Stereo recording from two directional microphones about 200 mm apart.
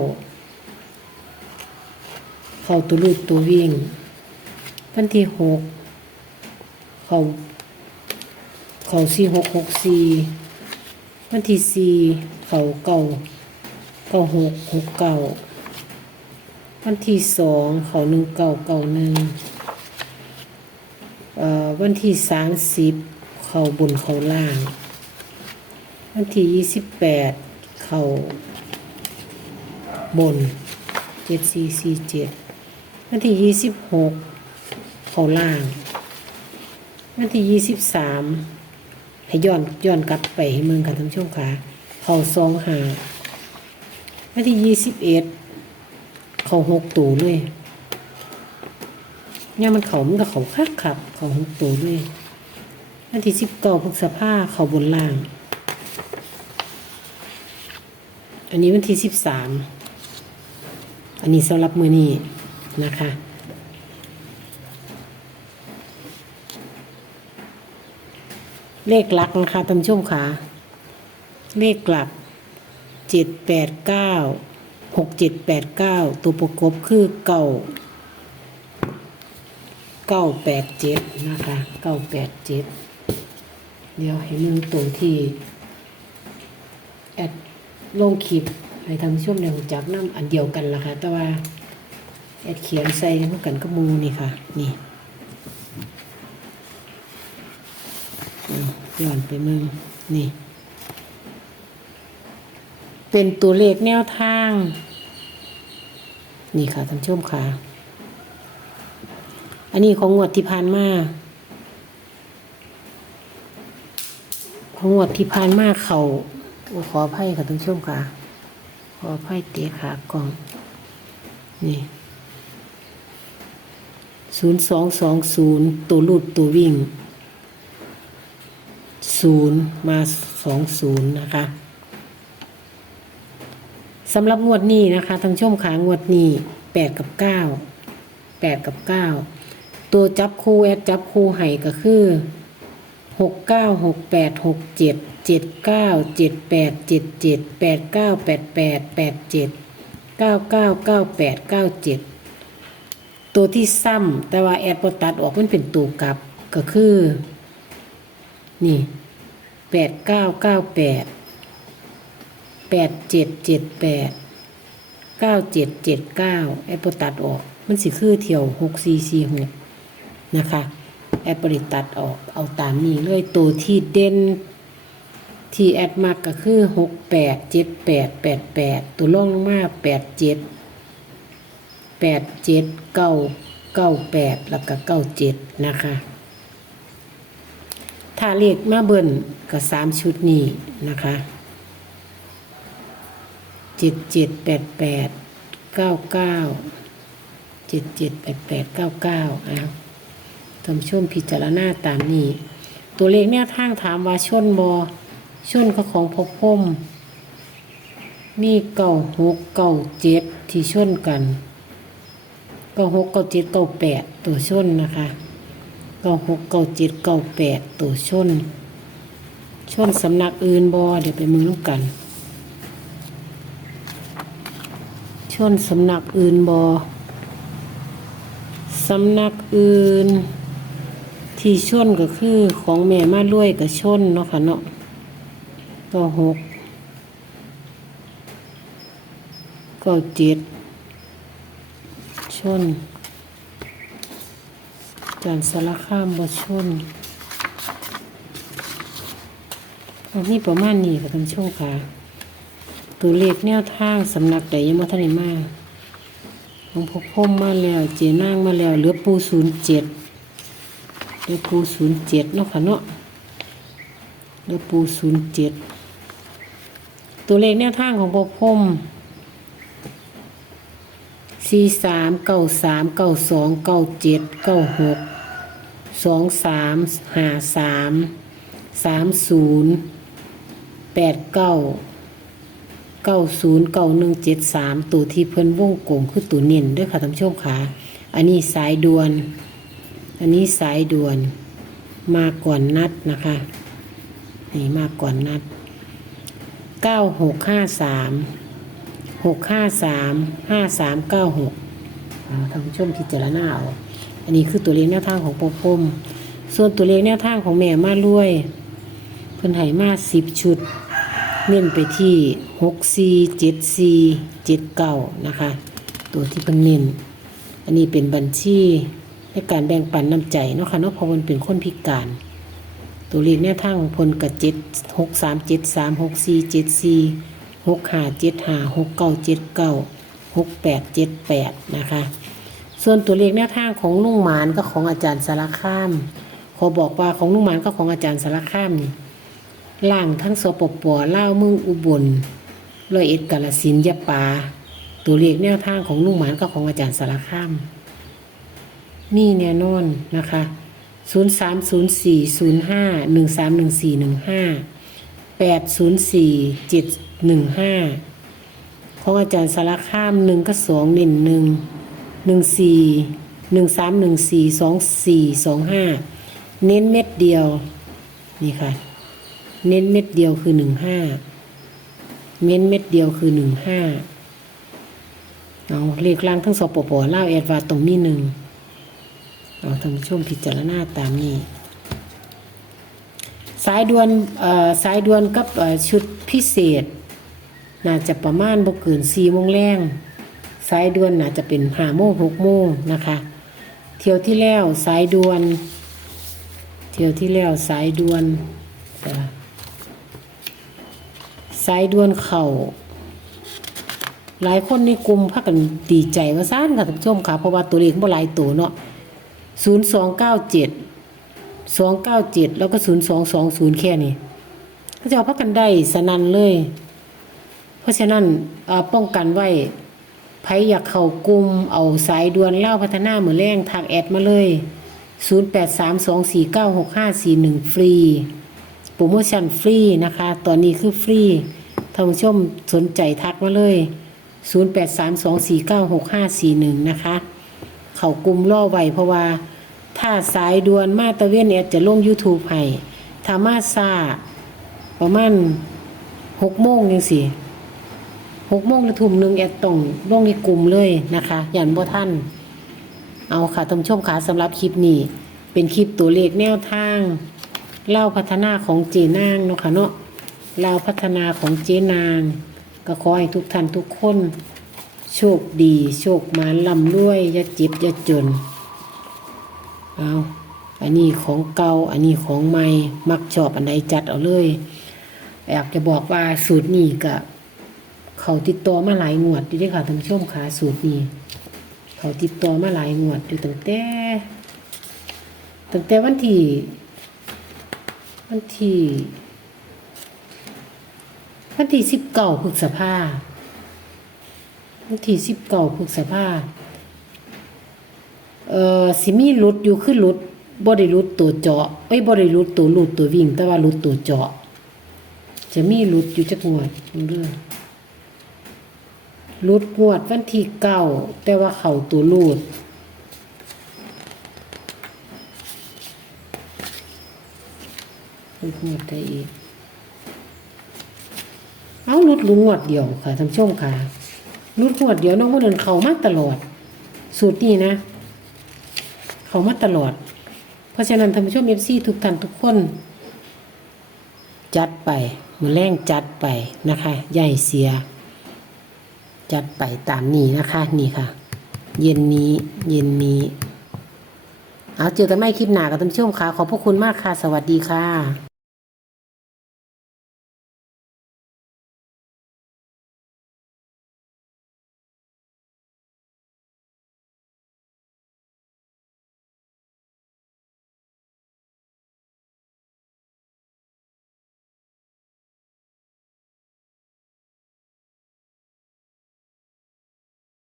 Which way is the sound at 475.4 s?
35° right (ahead or behind).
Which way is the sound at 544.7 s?
20° right (ahead or behind).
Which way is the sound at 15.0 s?
40° right (ahead or behind).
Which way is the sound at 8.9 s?
40° right (ahead or behind).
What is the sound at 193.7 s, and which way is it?
Speech, 45° right (ahead or behind).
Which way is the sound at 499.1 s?
35° right (ahead or behind).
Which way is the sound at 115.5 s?
45° right (ahead or behind).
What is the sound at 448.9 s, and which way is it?
A woman's voice, 45° right (ahead or behind).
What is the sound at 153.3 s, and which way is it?
A woman's voice, 35° right (ahead or behind).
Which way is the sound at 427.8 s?
40° right (ahead or behind).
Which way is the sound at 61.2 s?
35° right (ahead or behind).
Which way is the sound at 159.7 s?
45° right (ahead or behind).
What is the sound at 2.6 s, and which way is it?
A woman's voice, 40° right (ahead or behind).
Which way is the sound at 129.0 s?
35° right (ahead or behind).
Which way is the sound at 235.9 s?
30° right (ahead or behind).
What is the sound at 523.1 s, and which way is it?
A woman's voice, 40° right (ahead or behind).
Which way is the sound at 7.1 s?
45° right (ahead or behind).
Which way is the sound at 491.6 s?
35° right (ahead or behind).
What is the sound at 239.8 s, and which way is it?
Speech, 30° right (ahead or behind).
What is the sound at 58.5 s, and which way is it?
A woman's voice, 35° right (ahead or behind).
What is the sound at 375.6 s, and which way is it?
Speech, 35° right (ahead or behind).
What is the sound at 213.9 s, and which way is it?
Speech, 40° right (ahead or behind).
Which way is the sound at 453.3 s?
30° right (ahead or behind).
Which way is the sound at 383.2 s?
30° right (ahead or behind).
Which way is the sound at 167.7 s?
30° right (ahead or behind).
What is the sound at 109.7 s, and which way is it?
Speech, 25° right (ahead or behind).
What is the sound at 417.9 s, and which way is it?
A woman's voice, 35° right (ahead or behind).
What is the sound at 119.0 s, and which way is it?
Speech, centre (ahead or behind).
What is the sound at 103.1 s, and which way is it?
Speech, 20° right (ahead or behind).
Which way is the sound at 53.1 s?
40° right (ahead or behind).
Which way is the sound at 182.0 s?
50° right (ahead or behind).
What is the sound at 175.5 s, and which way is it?
A woman's voice, 40° right (ahead or behind).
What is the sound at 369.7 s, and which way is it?
Speech, 40° right (ahead or behind).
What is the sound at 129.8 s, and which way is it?
A woman's voice, 35° right (ahead or behind).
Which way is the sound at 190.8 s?
45° right (ahead or behind).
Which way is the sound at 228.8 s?
30° right (ahead or behind).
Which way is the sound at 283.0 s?
40° right (ahead or behind).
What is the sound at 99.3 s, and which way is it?
Speech, 35° right (ahead or behind).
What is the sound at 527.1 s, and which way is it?
A woman's voice, 40° right (ahead or behind).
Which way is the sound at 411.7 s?
40° right (ahead or behind).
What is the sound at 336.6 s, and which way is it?
A woman's voice, 35° right (ahead or behind).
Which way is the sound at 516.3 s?
50° right (ahead or behind).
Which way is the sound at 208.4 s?
45° right (ahead or behind).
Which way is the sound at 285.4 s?
40° right (ahead or behind).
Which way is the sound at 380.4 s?
30° right (ahead or behind).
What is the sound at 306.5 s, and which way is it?
A woman's voice, 30° right (ahead or behind).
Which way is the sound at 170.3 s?
30° right (ahead or behind).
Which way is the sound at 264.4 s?
30° right (ahead or behind).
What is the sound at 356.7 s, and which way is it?
Speech, 40° right (ahead or behind).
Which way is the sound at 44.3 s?
35° right (ahead or behind).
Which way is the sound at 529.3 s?
35° right (ahead or behind).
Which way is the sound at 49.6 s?
40° right (ahead or behind).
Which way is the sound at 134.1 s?
35° right (ahead or behind).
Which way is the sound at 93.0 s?
40° right (ahead or behind).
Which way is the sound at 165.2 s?
45° right (ahead or behind).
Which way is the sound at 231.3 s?
30° right (ahead or behind).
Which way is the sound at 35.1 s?
35° right (ahead or behind).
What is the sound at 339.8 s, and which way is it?
A woman's voice, 40° right (ahead or behind).